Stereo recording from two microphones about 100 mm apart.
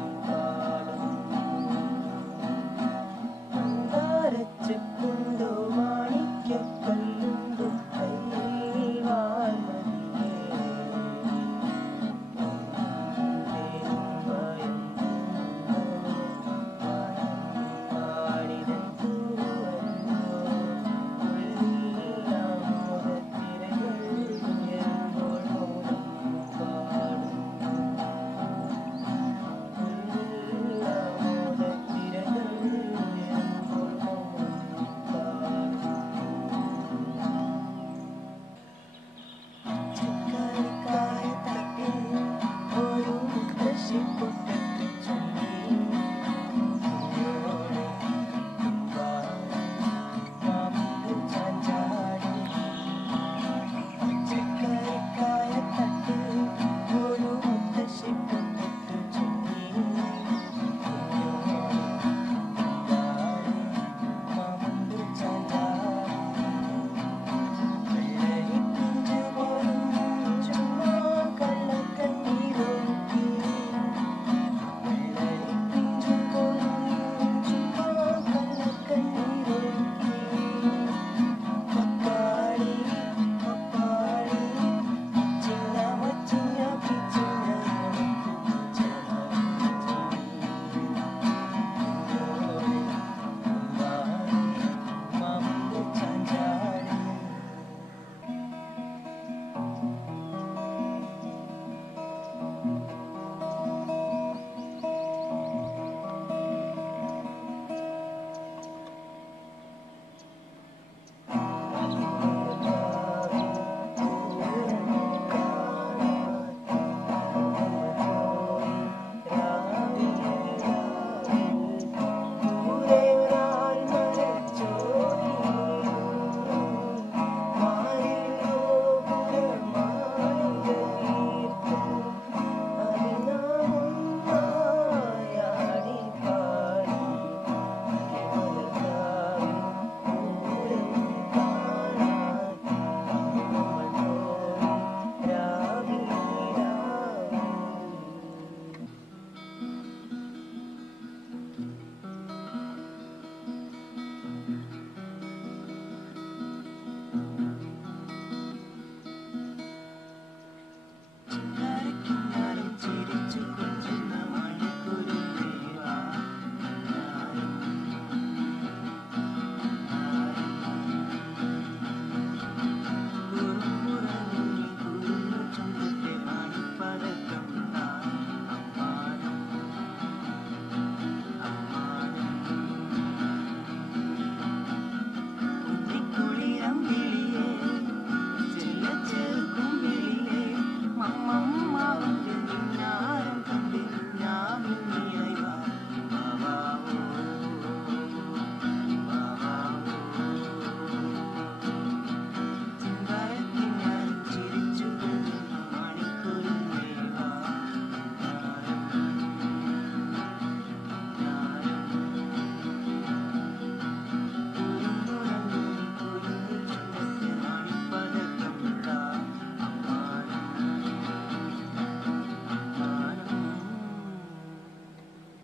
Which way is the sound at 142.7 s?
25° right (ahead or behind).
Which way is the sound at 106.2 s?
20° right (ahead or behind).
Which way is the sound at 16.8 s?
35° right (ahead or behind).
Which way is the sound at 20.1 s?
35° right (ahead or behind).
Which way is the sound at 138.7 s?
20° right (ahead or behind).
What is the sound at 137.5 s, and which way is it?
Music, 25° right (ahead or behind).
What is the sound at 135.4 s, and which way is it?
Music, 15° right (ahead or behind).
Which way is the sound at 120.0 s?
20° right (ahead or behind).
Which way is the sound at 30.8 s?
35° right (ahead or behind).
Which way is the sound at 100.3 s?
20° right (ahead or behind).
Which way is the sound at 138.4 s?
5° right (ahead or behind).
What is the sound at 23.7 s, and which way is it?
Music, 35° right (ahead or behind).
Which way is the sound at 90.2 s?
10° right (ahead or behind).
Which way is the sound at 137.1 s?
10° right (ahead or behind).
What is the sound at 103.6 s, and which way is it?
Music, 15° right (ahead or behind).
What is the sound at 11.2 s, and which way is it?
Music, 35° right (ahead or behind).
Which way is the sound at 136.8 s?
20° right (ahead or behind).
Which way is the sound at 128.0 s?
20° right (ahead or behind).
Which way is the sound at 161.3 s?
Centre (ahead or behind).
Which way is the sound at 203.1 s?
Centre (ahead or behind).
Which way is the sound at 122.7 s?
15° right (ahead or behind).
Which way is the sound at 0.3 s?
30° right (ahead or behind).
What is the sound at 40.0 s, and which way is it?
Music, 10° right (ahead or behind).